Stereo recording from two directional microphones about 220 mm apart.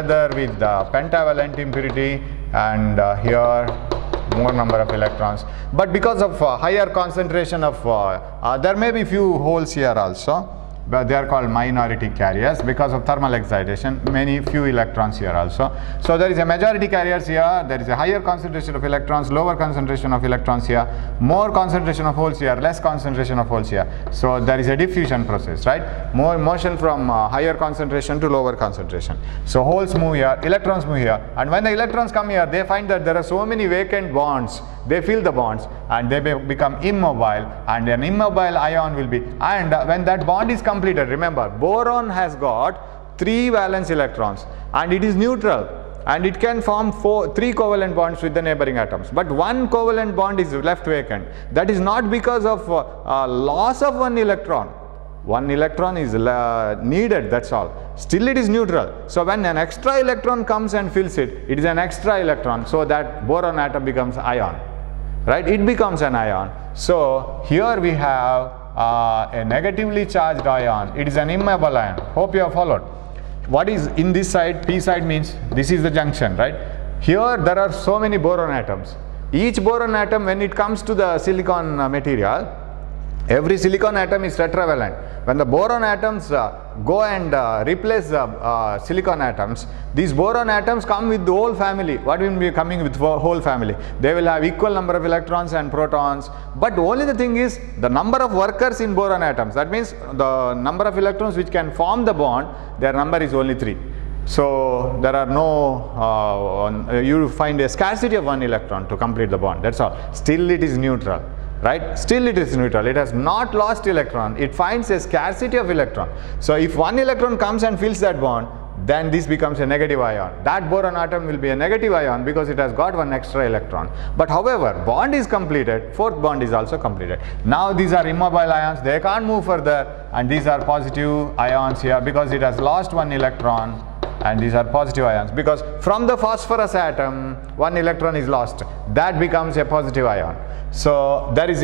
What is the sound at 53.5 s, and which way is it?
A man's voice, 10° right (ahead or behind).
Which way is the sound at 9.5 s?
10° right (ahead or behind).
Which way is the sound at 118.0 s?
15° right (ahead or behind).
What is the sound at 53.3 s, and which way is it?
Speech, 35° right (ahead or behind).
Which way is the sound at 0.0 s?
10° right (ahead or behind).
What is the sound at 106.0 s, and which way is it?
A man's voice, 15° right (ahead or behind).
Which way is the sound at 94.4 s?
10° right (ahead or behind).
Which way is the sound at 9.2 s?
30° right (ahead or behind).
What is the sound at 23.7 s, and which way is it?
A man's voice, 15° right (ahead or behind).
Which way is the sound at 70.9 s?
15° right (ahead or behind).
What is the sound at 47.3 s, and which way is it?
A man's voice, 10° right (ahead or behind).